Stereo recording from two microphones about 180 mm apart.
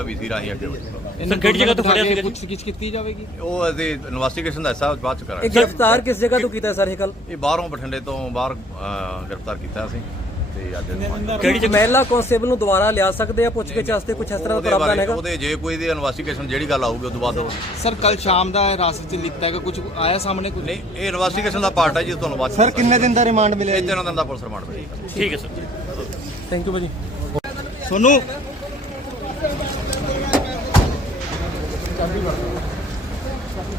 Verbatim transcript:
VC ਰਾਹੀਂ ਅੱਗੇ ਵਧੇਗਾ। ਸਰ ਕਿਹੜੀ ਜਗ੍ਹਾ ਤੋਂ ਫੜਿਆ ਸੀ? ਪੁੱਛਗਿੱਛ ਕੀਤੀ ਜਾਵੇਗੀ, ਉਹ ਅਸੀਂ ਇਨਵੈਸਟੀਗੇਸ਼ਨ ਦਾ ਹਿੱਸਾ ਬਾਅਦ ਚ ਕਰਾਂਗੇ। ਗ੍ਰਿਫਤਾਰ ਕਿਸ ਜਗ੍ਹਾ ਤੋਂ ਕੀਤਾ ਸਰ ਇਹ ਕੱਲ? ਇਹ ਬਾਹਰੋਂ ਬਠਿੰਡੇ ਤੋਂ ਬਾਹਰ ਗ੍ਰਿਫਤਾਰ ਕੀਤਾ ਸੀ ਤੇ ਅੱਜ ਕਿਹੜੀ ਮਹਿਲਾ ਕਾਂਸਟੇਬਲ ਨੂੰ ਦੁਬਾਰਾ ਲਿਆ ਸਕਦੇ ਆ ਪੁੱਛਗਿੱਛ ਵਾਸਤੇ? ਕੁਝ ਇਸ ਤਰ੍ਹਾਂ ਦਾ ਪ੍ਰਾਵਧਾਨ ਹੈਗਾ ਉਹਦੇ? ਜੇ ਕੋਈ ਦੀ ਇਨਵੈਸਟੀਗੇਸ਼ਨ ਜਿਹੜੀ ਗੱਲ ਆਊਗੀ ਉਸ ਤੋਂ ਬਾਅਦ। ਸਰ ਕੱਲ ਸ਼ਾਮ ਦਾ ਰਾਸਤੇ ਚ ਲਿਖਤਾ ਹੈਗਾ, ਕੁਝ ਆਇਆ ਸਾਹਮਣੇ? ਕੁਝ ਨਹੀਂ, ਇਹ ਇਨਵੈਸਟੀਗੇਸ਼ਨ ਦਾ ਪਾਰਟ ਹੈ ਜੀ, ਤੁਹਾਨੂੰ ਬਾਅਦ। ਸਰ ਕਿੰਨੇ ਦਿਨ ਦਾ ਰਿਮਾਂਡ ਮਿਲਿਆ? ਤਿੰਨ ਦਿਨ ਦਾ ਪੁਲਿਸ ਰਿਮਾਂਡ ਮਿਲਿਆ। ਠੀਕ ਹੈ ਸਰ, ਥੈਂਕ ਯੂ ਭਾਜੀ। ਸੋਨੂੰ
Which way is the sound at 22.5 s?
40° right (ahead or behind).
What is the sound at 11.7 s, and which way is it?
Speech, 15° left (ahead or behind).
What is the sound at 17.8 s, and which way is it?
A man's voice, 35° left (ahead or behind).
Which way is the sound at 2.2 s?
35° left (ahead or behind).